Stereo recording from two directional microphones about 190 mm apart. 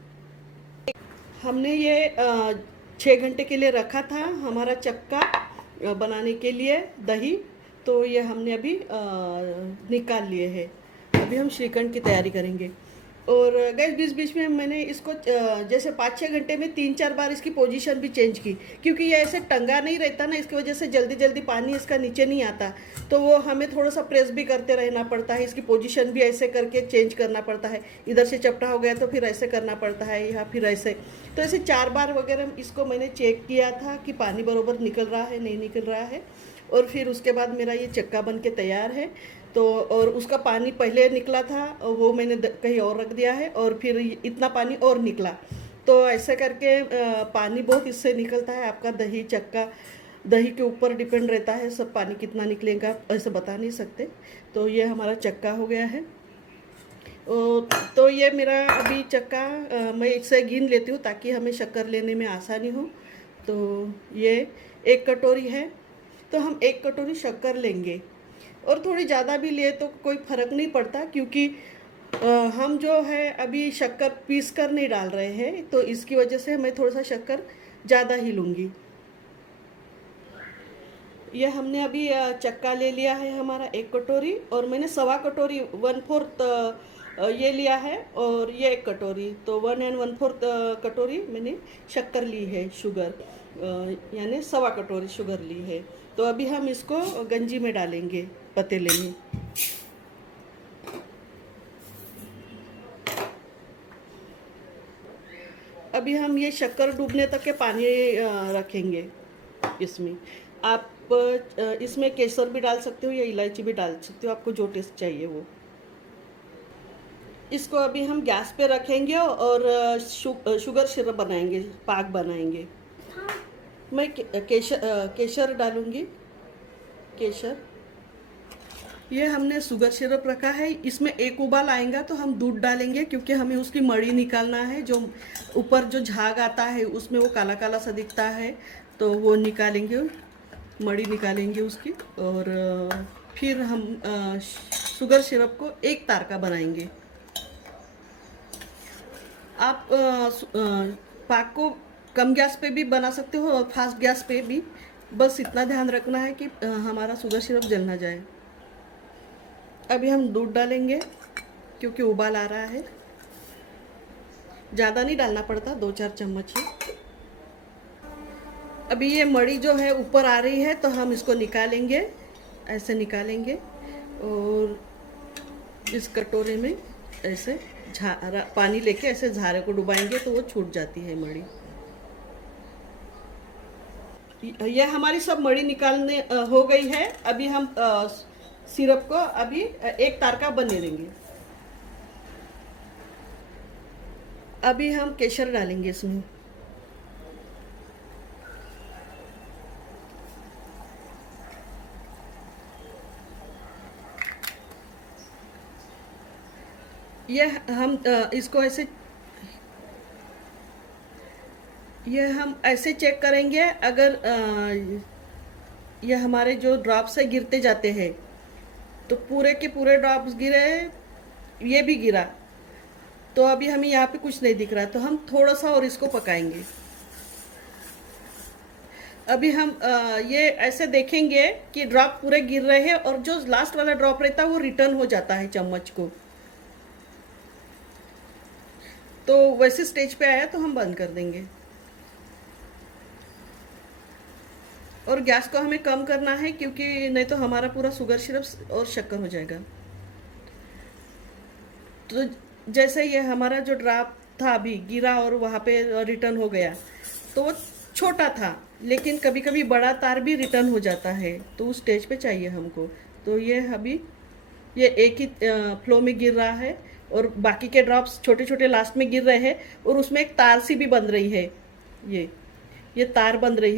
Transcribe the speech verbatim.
हमने ये छः घंटे के लिए रखा था हमारा चक्का बनाने के लिए दही, तो ये हमने अभी निकाल लिए हैं। अभी हम श्रीखंड की तैयारी करेंगे। और गैस बीच बीच में मैंने इसको जैसे पाँच छः घंटे में तीन चार बार इसकी पोजीशन भी चेंज की, क्योंकि ये ऐसे टंगा नहीं रहता ना, इसकी वजह से जल्दी जल्दी पानी इसका नीचे नहीं आता, तो वो हमें थोड़ा सा प्रेस भी करते रहना पड़ता है। इसकी पोजीशन भी ऐसे करके चेंज करना पड़ता है, इधर से चपटा हो गया तो फिर ऐसे करना पड़ता है या फिर ऐसे। तो ऐसे चार बार वगैरह इसको मैंने चेक किया था कि पानी बराबर निकल रहा है नहीं निकल रहा है, और फिर उसके बाद मेरा ये चक्का बन के तैयार है। तो और उसका पानी पहले निकला था वो मैंने कहीं और रख दिया है, और फिर इतना पानी और निकला। तो ऐसे करके पानी बहुत इससे निकलता है। आपका दही चक्का दही के ऊपर डिपेंड रहता है सब, पानी कितना निकलेगा ऐसे बता नहीं सकते। तो ये हमारा चक्का हो गया है। तो ये मेरा अभी चक्का मैं इससे गिन लेती हूँ ताकि हमें शक्कर लेने में आसानी हो। तो ये एक कटोरी है, तो हम एक कटोरी शक्कर लेंगे, और थोड़ी ज़्यादा भी ले तो कोई फ़र्क नहीं पड़ता, क्योंकि आ, हम जो है अभी शक्कर पीस कर नहीं डाल रहे हैं, तो इसकी वजह से मैं थोड़ा सा शक्कर ज़्यादा ही लूँगी। यह हमने अभी चक्का ले लिया है हमारा एक कटोरी, और मैंने सवा कटोरी वन फोर्थ ये लिया है, और ये एक कटोरी, तो वन एंड वन फोर्थ कटोरी मैंने शक्कर ली है, शुगर यानी सवा कटोरी शुगर ली है। तो अभी हम इसको गंजी में डालेंगे पतीले में। अभी हम ये शक्कर डूबने तक के पानी रखेंगे इसमें। आप इसमें केसर भी डाल सकते हो या इलायची भी डाल सकते हो, आपको जो टेस्ट चाहिए वो। इसको अभी हम गैस पे रखेंगे और शुगर सिरप बनाएंगे, पाक बनाएंगे। मैं केसर केसर डालूंगी, केसर। ये हमने शुगर सिरप रखा है, इसमें एक उबाल आएगा तो हम दूध डालेंगे, क्योंकि हमें उसकी मड़ी निकालना है। जो ऊपर जो झाग आता है उसमें वो काला काला सा दिखता है, तो वो निकालेंगे, मड़ी निकालेंगे उसकी, और फिर हम शुगर सिरप को एक तार का बनाएंगे। आप पाक को कम गैस पे भी बना सकते हो और फास्ट गैस पे भी, बस इतना ध्यान रखना है कि हमारा शुगर सिरप जल ना जाए। अभी हम दूध डालेंगे क्योंकि उबाल आ रहा है। ज़्यादा नहीं डालना पड़ता, दो चार चम्मच ही। अभी ये मड़ी जो है ऊपर आ रही है, तो हम इसको निकालेंगे, ऐसे निकालेंगे, और इस कटोरे में ऐसे झारा पानी लेके ऐसे झारे को डुबाएंगे तो वो छूट जाती है मड़ी। यह हमारी सब मड़ी निकालने हो गई है। अभी हम आ, सिरप को अभी एक तार का बने देंगे। अभी हम केसर डालेंगे इसमें। यह हम इसको ऐसे यह हम ऐसे चेक करेंगे, अगर यह हमारे जो ड्रॉप्स से गिरते जाते हैं, तो पूरे के पूरे ड्रॉप्स गिरे, ये भी गिरा, तो अभी हमें यहाँ पे कुछ नहीं दिख रहा, तो हम थोड़ा सा और इसको पकाएंगे। अभी हम ये ऐसे देखेंगे कि ड्रॉप पूरे गिर रहे हैं, और जो लास्ट वाला ड्रॉप रहता है वो रिटर्न हो जाता है चम्मच को। तो वैसे स्टेज पे आया तो हम बंद कर देंगे, और गैस को हमें कम करना है, क्योंकि नहीं तो हमारा पूरा शुगर सिरप और शक्कर हो जाएगा। तो जैसे ये हमारा जो ड्रॉप था अभी गिरा और वहाँ पे रिटर्न हो गया, तो वो छोटा था, लेकिन कभी कभी बड़ा तार भी रिटर्न हो जाता है, तो उस स्टेज पे चाहिए हमको। तो ये अभी ये एक ही फ्लो में गिर रहा है, और बाकी के ड्रॉप्स छोटे छोटे लास्ट में गिर रहे हैं, और उसमें एक तार सी भी बंध रही है, ये ये तार बंध रही है।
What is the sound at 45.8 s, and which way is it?
A woman's voice, 45° right (ahead or behind).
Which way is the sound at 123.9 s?
30° right (ahead or behind).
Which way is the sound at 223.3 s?
55° right (ahead or behind).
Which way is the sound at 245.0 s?
55° right (ahead or behind).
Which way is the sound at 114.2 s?
35° right (ahead or behind).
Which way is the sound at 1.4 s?
45° right (ahead or behind).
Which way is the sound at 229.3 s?
55° right (ahead or behind).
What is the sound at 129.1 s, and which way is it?
A woman's voice, 55° right (ahead or behind).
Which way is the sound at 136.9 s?
55° right (ahead or behind).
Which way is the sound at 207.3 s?
55° right (ahead or behind).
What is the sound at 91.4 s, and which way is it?
Speech, 35° right (ahead or behind).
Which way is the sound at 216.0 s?
60° right (ahead or behind).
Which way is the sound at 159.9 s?
50° right (ahead or behind).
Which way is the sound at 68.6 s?
45° right (ahead or behind).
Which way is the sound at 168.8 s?
55° right (ahead or behind).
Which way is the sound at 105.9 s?
40° right (ahead or behind).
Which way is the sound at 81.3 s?
35° right (ahead or behind).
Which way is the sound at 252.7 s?
55° right (ahead or behind).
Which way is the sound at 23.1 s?
45° right (ahead or behind).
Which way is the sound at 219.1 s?
60° right (ahead or behind).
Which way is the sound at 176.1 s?
50° right (ahead or behind).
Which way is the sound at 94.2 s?
35° right (ahead or behind).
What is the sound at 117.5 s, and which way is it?
A woman's voice, 30° right (ahead or behind).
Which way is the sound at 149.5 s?
55° right (ahead or behind).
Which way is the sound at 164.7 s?
55° right (ahead or behind).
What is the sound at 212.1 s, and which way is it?
A woman's voice, 55° right (ahead or behind).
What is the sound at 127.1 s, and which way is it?
A woman's voice, 30° right (ahead or behind).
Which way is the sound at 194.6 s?
45° right (ahead or behind).